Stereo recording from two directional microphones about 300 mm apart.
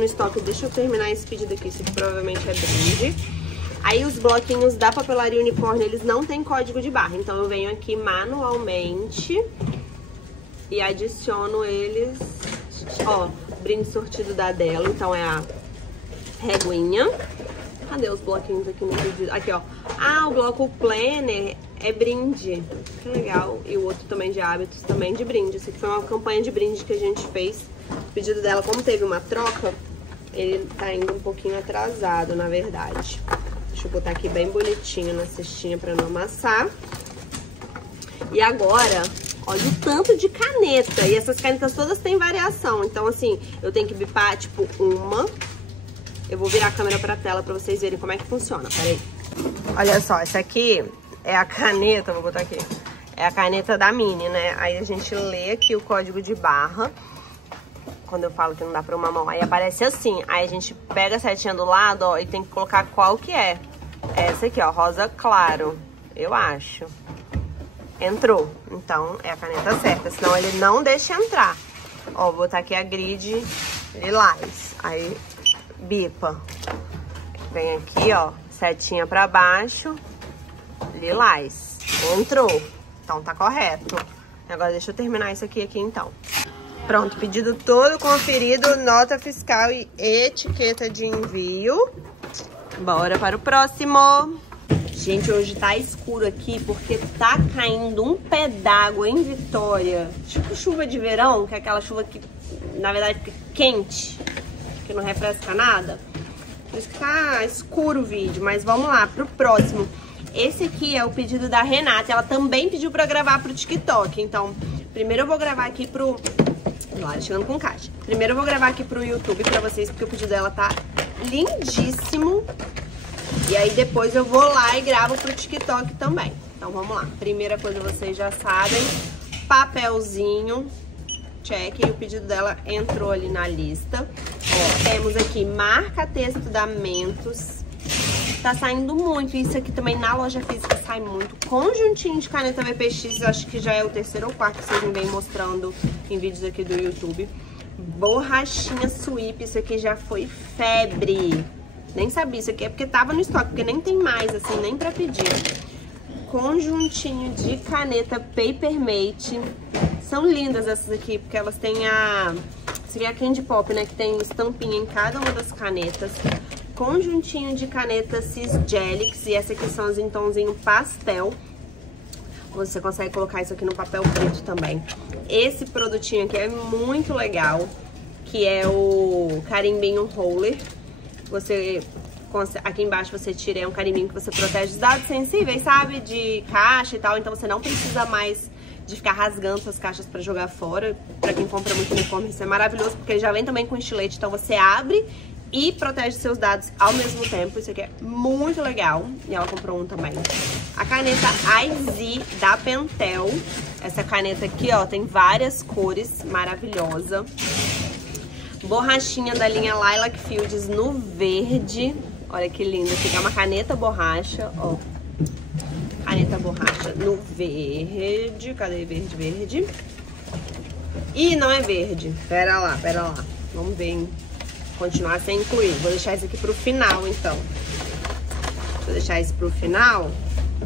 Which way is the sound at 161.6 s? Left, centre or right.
Centre.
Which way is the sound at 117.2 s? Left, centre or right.
Centre.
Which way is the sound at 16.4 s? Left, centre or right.
Centre.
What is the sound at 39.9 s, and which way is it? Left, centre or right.
Speech, centre.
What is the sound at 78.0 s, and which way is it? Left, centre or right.
Speech, centre.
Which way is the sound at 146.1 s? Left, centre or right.
Centre.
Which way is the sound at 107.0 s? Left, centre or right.
Centre.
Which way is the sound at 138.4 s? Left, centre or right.
Centre.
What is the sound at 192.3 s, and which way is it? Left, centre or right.
A woman's voice, centre.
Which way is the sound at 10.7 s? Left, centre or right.
Centre.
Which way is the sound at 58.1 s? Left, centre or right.
Centre.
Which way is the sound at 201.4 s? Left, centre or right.
Centre.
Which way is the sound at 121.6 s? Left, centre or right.
Centre.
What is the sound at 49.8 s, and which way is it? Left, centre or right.
Speech, centre.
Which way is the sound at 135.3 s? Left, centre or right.
Centre.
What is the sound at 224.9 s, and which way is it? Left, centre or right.
Speech, centre.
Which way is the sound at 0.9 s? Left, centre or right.
Centre.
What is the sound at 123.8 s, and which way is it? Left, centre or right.
Speech, centre.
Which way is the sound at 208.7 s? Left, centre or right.
Centre.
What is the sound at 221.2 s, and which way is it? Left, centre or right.
Speech, centre.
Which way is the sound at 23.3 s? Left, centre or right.
Centre.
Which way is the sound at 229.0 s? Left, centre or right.
Centre.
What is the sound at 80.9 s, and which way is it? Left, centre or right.
Speech, centre.